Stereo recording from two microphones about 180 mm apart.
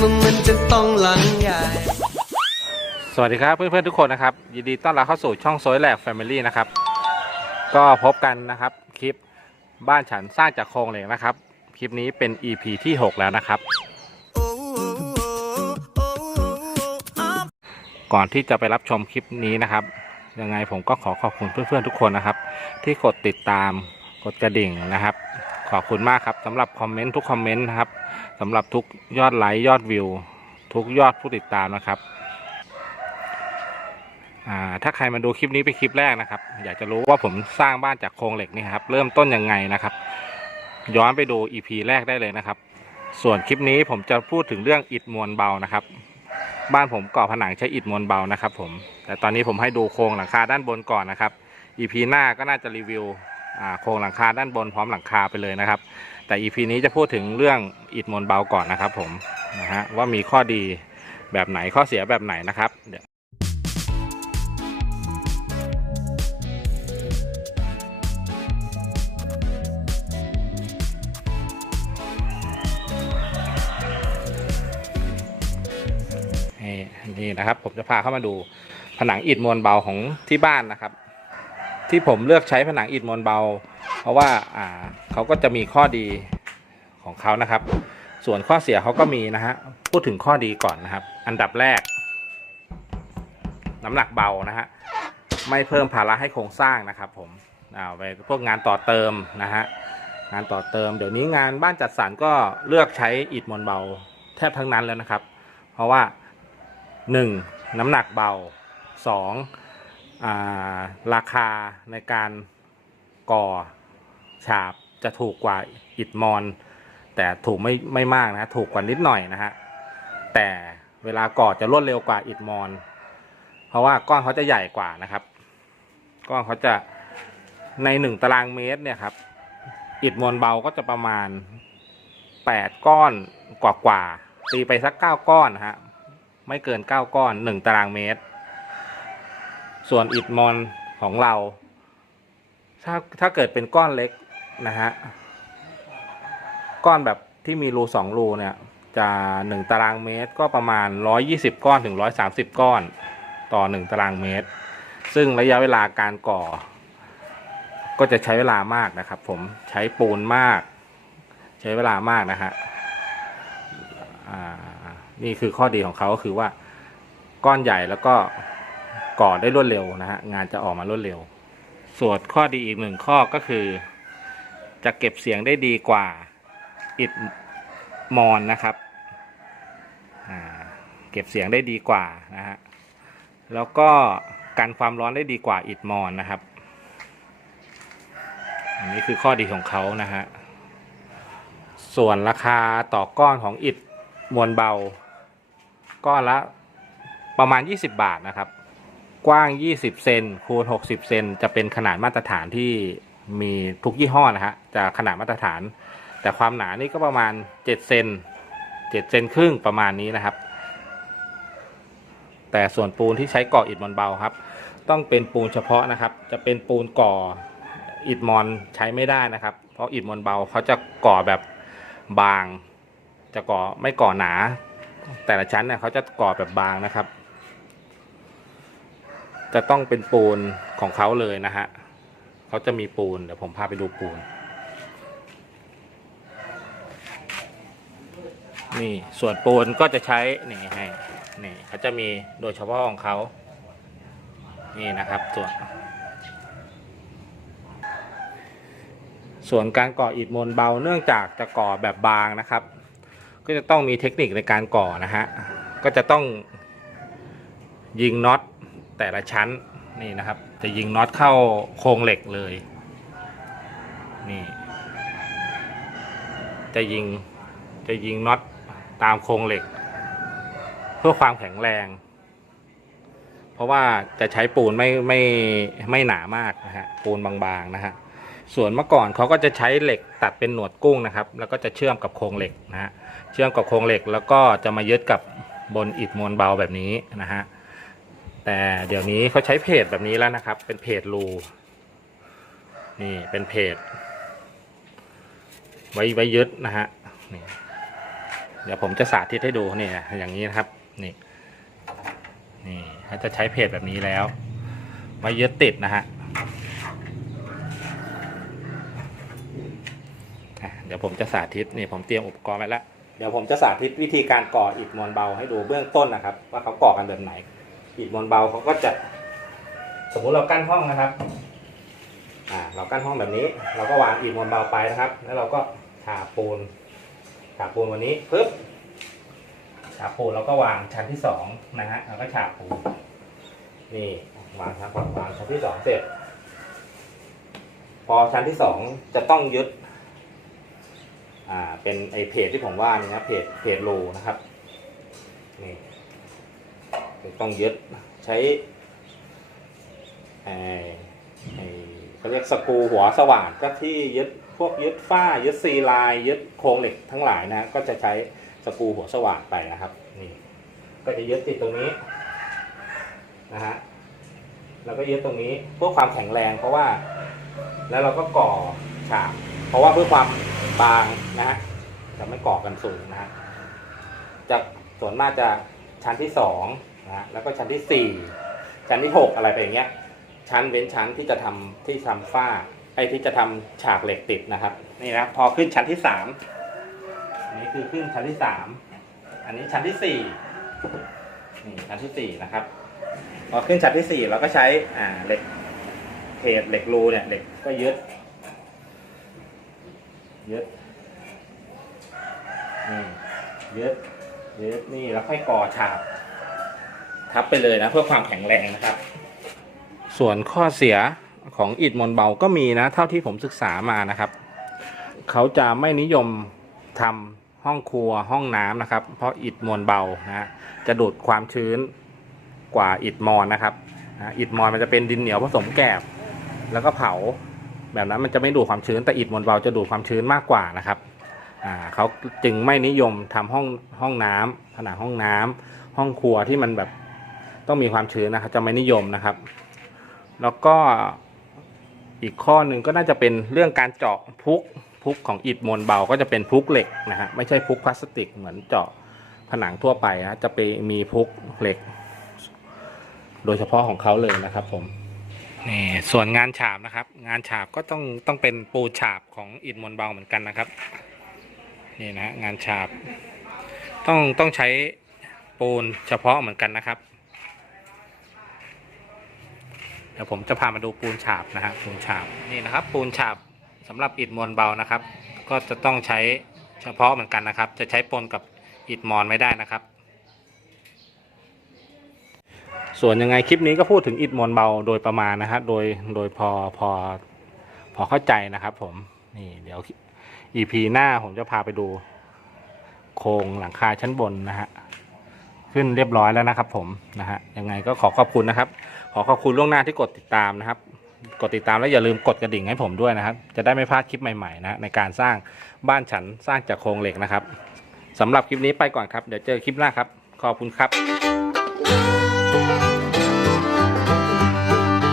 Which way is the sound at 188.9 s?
Centre (ahead or behind).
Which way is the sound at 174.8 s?
5° right (ahead or behind).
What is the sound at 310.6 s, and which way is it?
Speech, 5° right (ahead or behind).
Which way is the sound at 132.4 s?
10° left (ahead or behind).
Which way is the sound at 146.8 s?
15° left (ahead or behind).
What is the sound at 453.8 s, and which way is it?
Speech, 30° left (ahead or behind).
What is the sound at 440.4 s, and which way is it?
Speech, 5° left (ahead or behind).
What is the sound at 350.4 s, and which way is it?
Speech, 20° left (ahead or behind).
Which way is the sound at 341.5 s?
20° left (ahead or behind).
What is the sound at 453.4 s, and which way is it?
Speech, 20° left (ahead or behind).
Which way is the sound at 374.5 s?
20° left (ahead or behind).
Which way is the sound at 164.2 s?
5° left (ahead or behind).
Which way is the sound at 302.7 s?
5° right (ahead or behind).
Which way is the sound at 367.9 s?
15° left (ahead or behind).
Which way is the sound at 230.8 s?
Centre (ahead or behind).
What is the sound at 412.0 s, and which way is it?
A man's voice, 30° right (ahead or behind).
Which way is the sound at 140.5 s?
30° left (ahead or behind).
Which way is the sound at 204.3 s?
5° left (ahead or behind).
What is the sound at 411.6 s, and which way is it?
A man's voice, 15° right (ahead or behind).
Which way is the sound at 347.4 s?
15° left (ahead or behind).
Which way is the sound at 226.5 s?
20° left (ahead or behind).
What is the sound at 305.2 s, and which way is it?
Speech, 5° right (ahead or behind).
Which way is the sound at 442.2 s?
10° left (ahead or behind).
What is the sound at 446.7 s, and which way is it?
Speech, 15° left (ahead or behind).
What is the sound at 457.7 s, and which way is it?
A man's voice, 15° left (ahead or behind).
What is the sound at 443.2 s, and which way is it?
Speech, 5° left (ahead or behind).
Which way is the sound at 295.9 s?
5° left (ahead or behind).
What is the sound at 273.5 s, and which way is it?
Speech, 5° left (ahead or behind).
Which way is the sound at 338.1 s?
15° left (ahead or behind).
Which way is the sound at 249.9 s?
20° left (ahead or behind).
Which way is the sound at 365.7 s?
15° left (ahead or behind).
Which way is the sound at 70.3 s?
Centre (ahead or behind).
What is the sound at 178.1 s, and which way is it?
A man's voice, 15° right (ahead or behind).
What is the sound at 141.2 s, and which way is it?
Speech, 15° left (ahead or behind).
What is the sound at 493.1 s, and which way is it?
Speech, 5° left (ahead or behind).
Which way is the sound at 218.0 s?
20° left (ahead or behind).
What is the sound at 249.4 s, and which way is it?
Speech, centre (ahead or behind).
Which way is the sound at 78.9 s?
5° left (ahead or behind).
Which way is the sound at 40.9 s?
5° left (ahead or behind).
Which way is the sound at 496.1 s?
15° left (ahead or behind).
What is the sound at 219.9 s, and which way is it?
A man's voice, 5° left (ahead or behind).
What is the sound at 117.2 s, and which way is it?
Speech, 10° left (ahead or behind).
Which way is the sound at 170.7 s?
Centre (ahead or behind).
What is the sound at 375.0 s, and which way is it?
A man's voice, 15° left (ahead or behind).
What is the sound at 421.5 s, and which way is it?
A man's voice, 15° left (ahead or behind).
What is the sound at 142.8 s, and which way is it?
Speech, 5° left (ahead or behind).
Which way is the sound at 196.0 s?
Centre (ahead or behind).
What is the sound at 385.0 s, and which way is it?
Speech, 10° left (ahead or behind).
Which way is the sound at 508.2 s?
5° left (ahead or behind).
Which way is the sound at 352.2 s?
20° left (ahead or behind).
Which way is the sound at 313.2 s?
20° left (ahead or behind).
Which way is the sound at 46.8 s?
10° left (ahead or behind).